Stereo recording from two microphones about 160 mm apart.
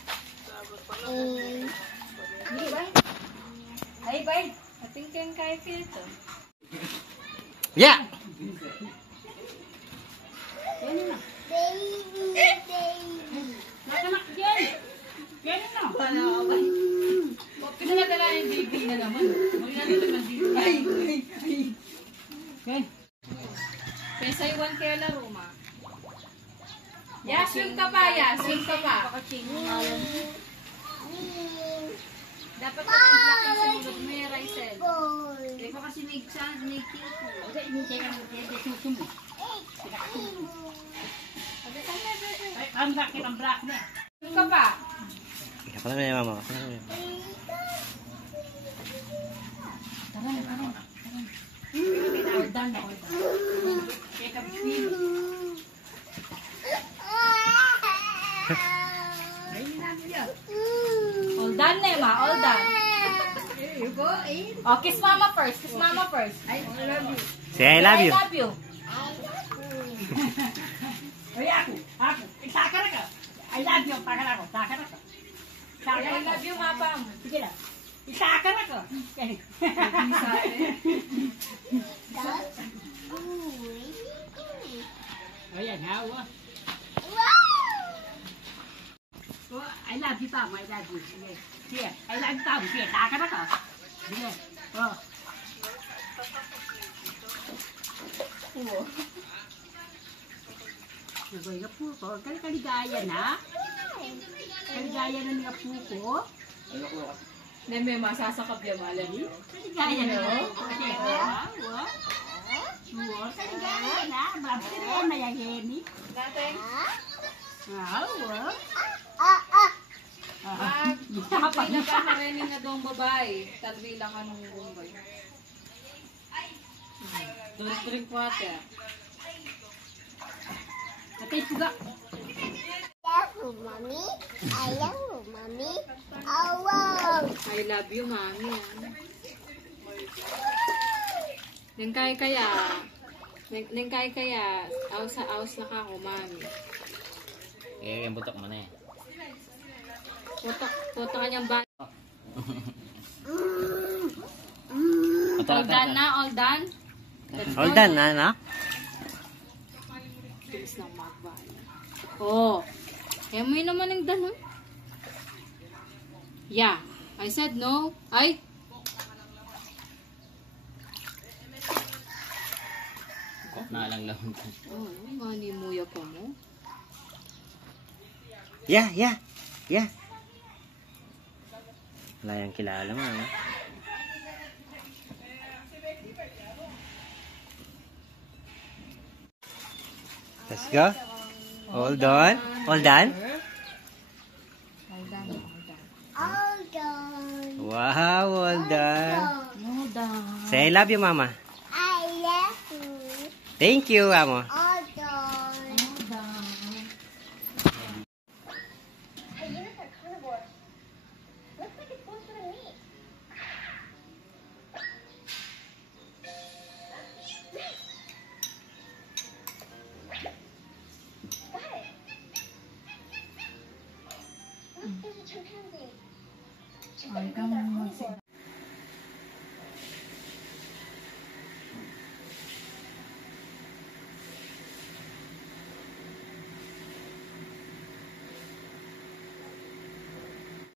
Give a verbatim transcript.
Hai baik, tingkang kayak gitu. Ya. Ini nak. Baby, baby. Nak jen. Jen nak. Mana abang? Kita nak telah yang baby na naman. Mungkin ada teman baby. Ay, ay, ay. Okay. Pesa iwan kaya na Roma. Ya, swim ka pa ya, swim ka pa. Dapat ka mag-block yung sinulog mo yung Rysel. Kaya kasi nag-kill ko. Oda, inintay ka mo kaya susun mo. Pinakasusun mo. Ay, ang bakit ang black na. Swim ka pa. Kapala ka niya, mama. Kapala ka niya. Tara, tara. Ordan na, ordan. Kaya ka swim. All done na, ma. All done. Here you go. Oh, kiss mama first. Kiss mama first. I love you. Say I love you. I love you. Ay, ako. Ako. Saka na ka. I love you. Saka na ako. Saka na ka. I love you, mapa. Sige na. Saka na ka. Ayan, hawa. I love you, Tom. I love you. Here, I love you, Tom. Here, taka na ka. Here. Oh. Oh. Nagoy ka po ko. Kaligaya na. Kaligaya na nga po ko. Na may masasakap yung malami. Kaligaya na. Okay. Wow. Wow. Kaligaya na. Mabsiriyan na yung heni. Dating. Wow. Wow. Ah, ah. Ah, kapag pinapakarenin na doong babae, talwi lang anong bumbay. Don't drink water. Atay, suga. I love you, mommy. I love you, mommy. Oh, wow. I love you, mommy. Neng kaya kaya, neng kaya kaya, aos sa aos na ka ako, mommy. Eh, yung butok mo na eh. Foto, foto kanyang ba? All done na, all done? All done na, na? Tulis lang magbala. Oh, kaya mo yun naman ang done, huh? Yeah, I said no. Ay! Kok na lang lang. Oh, manimuya pa mo. Yeah, yeah, yeah. Wala yung kilala mo, ano? Let's go. All done. All done? All done. All done. Wow, all done. All done. Say I love you, mama. I love you. Thank you, amo. All done. All done. Hey, units are carnivore. Looks like it's closer to meat. Got it. Look, there's a chimpanzee. Chimpanzees are carnivore.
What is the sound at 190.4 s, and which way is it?
Speech, 5° right (ahead or behind).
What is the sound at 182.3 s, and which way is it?
Speech, 20° right (ahead or behind).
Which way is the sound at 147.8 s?
55° right (ahead or behind).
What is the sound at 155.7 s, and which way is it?
A woman's voice, 30° left (ahead or behind).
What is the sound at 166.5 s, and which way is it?
A woman's voice, 30° left (ahead or behind).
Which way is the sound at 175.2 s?
30° left (ahead or behind).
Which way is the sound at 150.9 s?
30° left (ahead or behind).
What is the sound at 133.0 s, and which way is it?
A child's voice, 10° left (ahead or behind).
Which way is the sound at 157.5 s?
15° right (ahead or behind).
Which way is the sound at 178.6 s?
15° right (ahead or behind).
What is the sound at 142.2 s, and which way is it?
Speech, 30° left (ahead or behind).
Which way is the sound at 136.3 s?
Centre (ahead or behind).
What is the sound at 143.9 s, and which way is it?
A woman's voice, 25° left (ahead or behind).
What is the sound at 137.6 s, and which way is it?
Speech, 35° left (ahead or behind).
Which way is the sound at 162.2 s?
30° left (ahead or behind).